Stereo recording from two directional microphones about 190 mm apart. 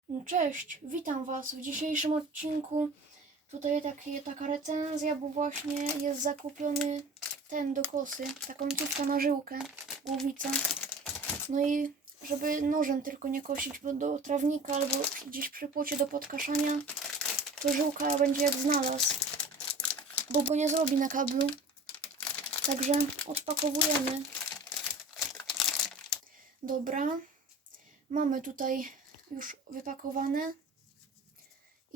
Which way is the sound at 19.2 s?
5° left (ahead or behind).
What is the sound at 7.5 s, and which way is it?
Speech, 45° right (ahead or behind).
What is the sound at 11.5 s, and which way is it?
Speech, 45° right (ahead or behind).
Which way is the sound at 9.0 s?
50° right (ahead or behind).